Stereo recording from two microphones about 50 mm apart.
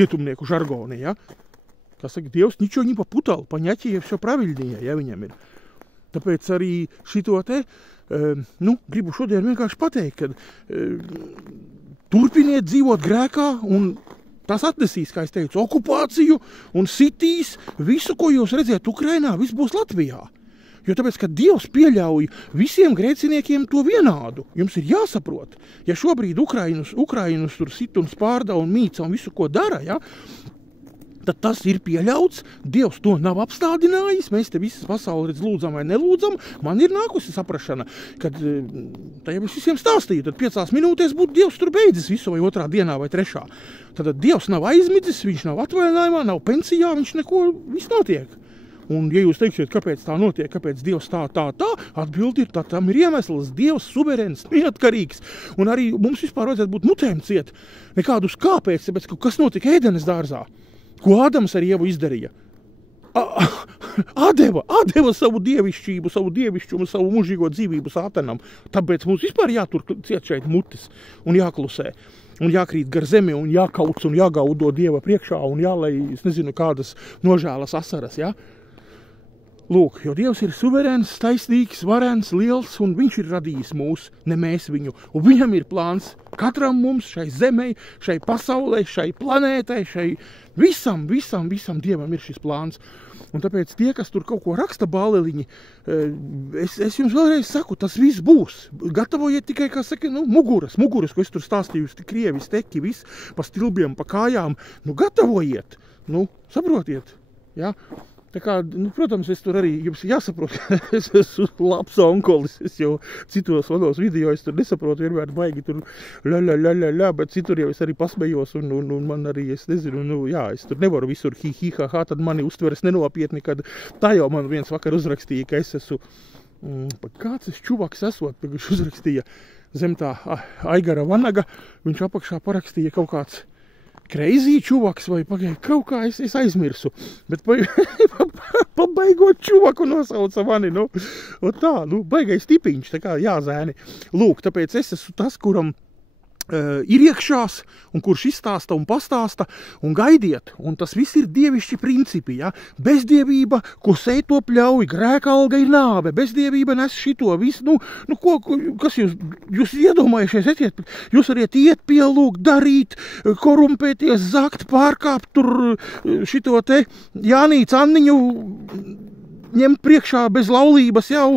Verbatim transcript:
Rietumnieku žargóny, ja? Kā saka, Dievs ničo не попутал, понятия все правильные, ja, viņam ir. Tāpēc arī šito te, nu, gribu šodien vienkārši pateikt, ka turpiniet dzīvot grēkā un tas atnesīs, kā es teicu, okupāciju un sitīs visu, ko jūs redziet Ukrainā, viss būs Latvijā. Jo tāpēc, ka Dievs pieļauj visiem grēciniekiem to vienādu. Jums ir jāsaprot, ja šobrīd Ukrainus, Ukrainus tur sit un spārda un mīca un visu, ko dara, ja, tad tas ir pieļauts, Dievs to nav apstādinājis, mēs te visas pasauli redz lūdzam vai nelūdzam, man ir nākusi saprašana, kad, tā jau es visiem stāstīju, tad piecās minūtēs būtu Dievs tur beidzis visu vai otrā dienā vai trešā. Tad Dievs nav aizmidzis, viņš nav atvaļinājumā, nav pensijā, viņš neko, viss notiek. Un, ja jūs teiksiet, kāpēc tā notiek, kāpēc Dievs tā, tā, tā, atbildi ir, tā tam ir iemesls. Dievs suverēns, neatkarīgs. Un arī mums vispār vajadzētu būt mutēm ciet. Nekādus kāpēc, tāpēc, kas notika Ēdenes dārzā? Ko Ādams ar Ievu izdarīja? Atdeva, atdeva savu dievišķību, savu dievišķumu, savu mūžīgo dzīvību Sātanam. Tāpēc mums vispār jātur ciet šeit mutis un jāklusē. Un jākrīt gar zemi, un jākauc, un jāgaudo Dieva priekšā, un jālai, es nezinu, kādas nožēlas asaras, ja? Lūk, jo Dievs ir suverēns, taisnīgs, varens, liels, un viņš ir radījis mūs, ne mēs viņu. Un viņam ir plāns katram mums, šai zemei, šai pasaulē, šai planētai, šai visam, visam, visam Dievam ir šis plāns. Un tāpēc tie, kas tur kaut ko raksta bāleliņi, es, es jums vēlreiz saku, tas viss būs. Gatavojiet tikai, kā saka, nu, muguras, muguras, ko es tur stāstīju, krievi, steki, viss, pa stilbiem, pa kājām. Nu, gatavojiet, nu, saprotiet, ja? Tā kā, nu, protams, es tur arī, jums jāsaprot, es esmu labs onkolis, es jau citos vados video, es tur nesaprotu, vienmēr baigi tur la, la, la, la, la, bet citur jau es arī pasmējos, un, un, un man arī, es nezinu, nu, jā, es tur nevaru visur hi, hi, ha, ha, tad mani uztveres nenopietni, kad tā jau man viens vakar uzrakstīja, ka es esmu, mm, kāds es čuvaks esot, kad viņš uzrakstīja zem tā Aigara Vanaga, viņš apakšā parakstīja kaut kāds crazy čuvaks vai pagaid, kaut kā es, es aizmirsu, bet pa, pa baigot čuvaku nosauca mani, nu, un tā, nu, baigais tipiņš, tā kā jāzēni. Lūk, tāpēc es esmu tas, kuram uh, ir iekšās, un kurš izstāsta un pastāsta, un gaidiet, un tas viss ir dievišķi principi, ja? Bezdievība, ko sēt to pļauj, grēka alga ir nāve, bezdievība nes šito, visu, nu, nu ko, kas jūs, jūs iedomājušies, etiet, jūs variet iet pielūgt, darīt, korumpēties, zakt, pārkāpt tur šito te Jānīts Anniņu, ņemt priekšā bez laulības, jā,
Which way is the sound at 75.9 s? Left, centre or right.
Left.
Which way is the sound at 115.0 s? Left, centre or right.
Left.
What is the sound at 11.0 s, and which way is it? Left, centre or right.
Speech, right.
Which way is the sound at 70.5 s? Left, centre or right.
Left.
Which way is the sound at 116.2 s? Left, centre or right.
Centre.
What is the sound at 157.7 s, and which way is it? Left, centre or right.
Speech, left.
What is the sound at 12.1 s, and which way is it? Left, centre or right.
Speech, centre.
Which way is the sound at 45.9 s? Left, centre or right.
Centre.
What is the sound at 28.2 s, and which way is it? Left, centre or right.
Speech, centre.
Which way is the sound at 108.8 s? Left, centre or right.
Left.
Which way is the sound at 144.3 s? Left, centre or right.
Centre.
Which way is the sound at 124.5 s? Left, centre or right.
Centre.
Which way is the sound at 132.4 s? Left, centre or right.
Right.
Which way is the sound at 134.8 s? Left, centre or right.
Centre.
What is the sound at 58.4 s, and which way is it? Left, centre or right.
Speech, centre.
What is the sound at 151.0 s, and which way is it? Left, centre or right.
Speech, right.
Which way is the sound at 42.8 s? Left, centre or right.
Centre.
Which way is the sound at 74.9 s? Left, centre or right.
Left.